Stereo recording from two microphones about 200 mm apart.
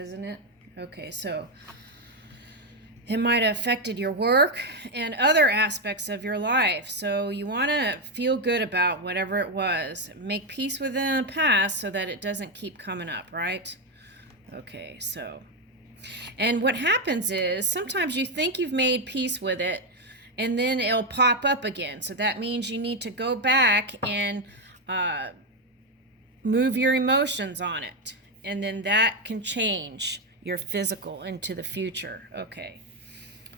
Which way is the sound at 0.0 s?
55° right (ahead or behind).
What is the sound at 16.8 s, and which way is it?
A woman's voice, 60° right (ahead or behind).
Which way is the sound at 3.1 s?
55° right (ahead or behind).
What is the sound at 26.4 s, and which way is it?
A woman's voice, 60° right (ahead or behind).